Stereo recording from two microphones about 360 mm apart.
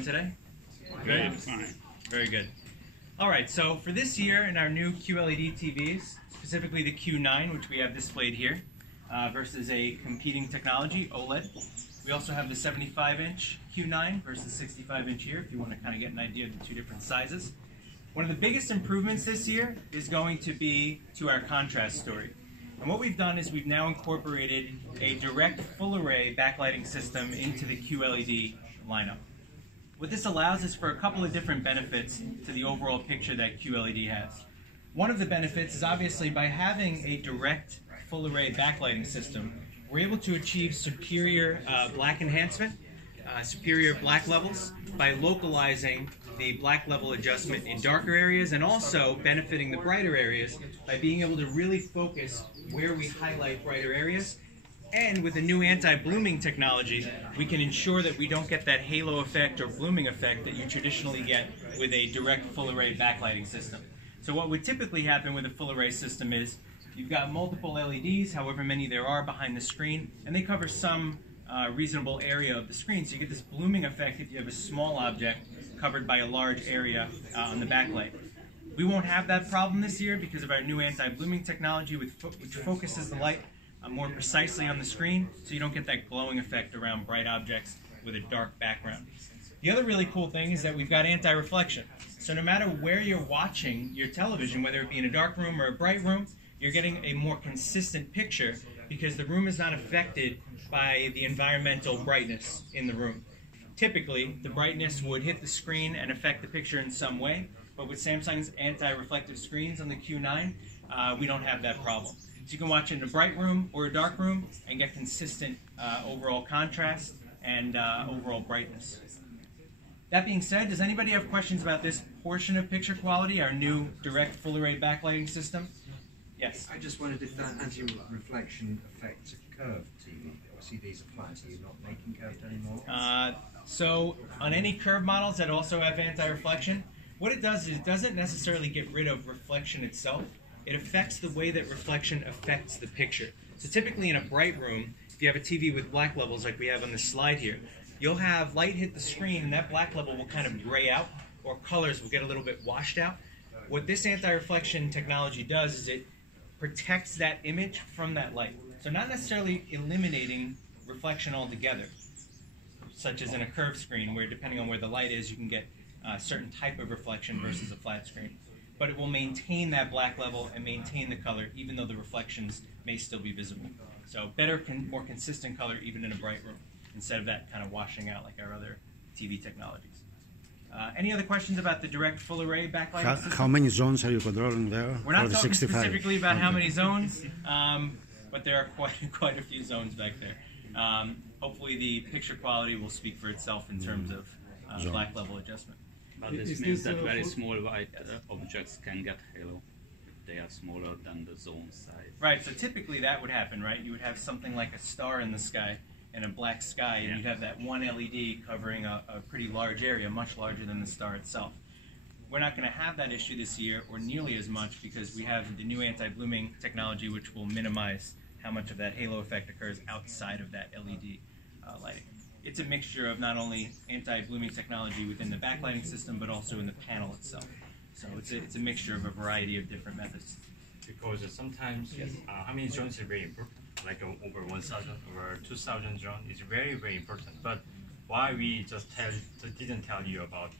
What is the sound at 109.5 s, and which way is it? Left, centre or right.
Speech, centre.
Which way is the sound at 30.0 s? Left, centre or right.
Centre.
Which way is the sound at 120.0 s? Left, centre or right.
Centre.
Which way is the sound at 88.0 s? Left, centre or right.
Left.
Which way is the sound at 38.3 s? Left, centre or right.
Centre.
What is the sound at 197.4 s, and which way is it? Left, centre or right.
Speech, right.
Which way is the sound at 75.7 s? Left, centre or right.
Centre.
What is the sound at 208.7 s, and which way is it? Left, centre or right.
Speech, centre.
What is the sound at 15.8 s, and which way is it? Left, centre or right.
Speech, centre.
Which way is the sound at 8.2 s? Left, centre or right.
Centre.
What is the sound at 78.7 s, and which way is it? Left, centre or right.
A man's voice, centre.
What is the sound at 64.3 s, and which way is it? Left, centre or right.
A man's voice, centre.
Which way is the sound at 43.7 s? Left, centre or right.
Left.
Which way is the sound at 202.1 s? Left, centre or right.
Centre.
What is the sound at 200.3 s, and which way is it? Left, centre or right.
Speech, right.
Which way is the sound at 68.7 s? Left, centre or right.
Centre.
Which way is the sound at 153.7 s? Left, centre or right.
Left.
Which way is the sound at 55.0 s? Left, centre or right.
Left.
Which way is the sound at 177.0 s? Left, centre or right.
Centre.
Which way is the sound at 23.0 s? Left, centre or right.
Centre.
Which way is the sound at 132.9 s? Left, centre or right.
Centre.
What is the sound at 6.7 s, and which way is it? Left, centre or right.
Speech, left.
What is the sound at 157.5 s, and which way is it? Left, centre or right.
Speech, centre.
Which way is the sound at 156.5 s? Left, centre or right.
Centre.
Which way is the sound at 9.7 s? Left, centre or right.
Centre.